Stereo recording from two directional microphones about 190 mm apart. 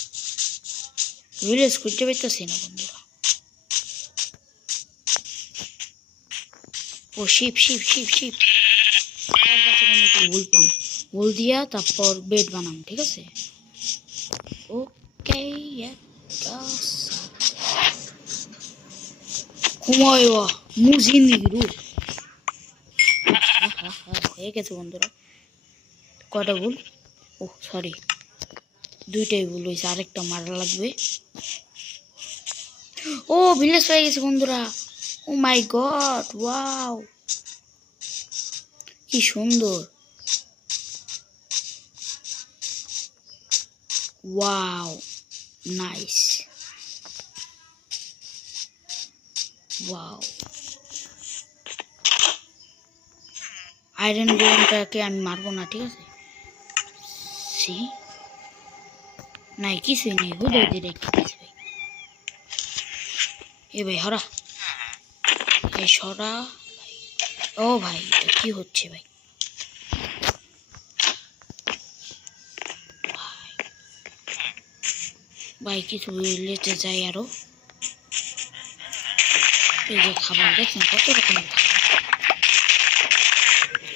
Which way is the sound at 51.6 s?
45° left (ahead or behind).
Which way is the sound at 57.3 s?
5° right (ahead or behind).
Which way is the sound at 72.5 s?
45° left (ahead or behind).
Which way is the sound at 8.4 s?
40° left (ahead or behind).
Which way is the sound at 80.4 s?
40° left (ahead or behind).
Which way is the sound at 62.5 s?
40° left (ahead or behind).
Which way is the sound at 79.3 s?
45° left (ahead or behind).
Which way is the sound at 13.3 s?
10° left (ahead or behind).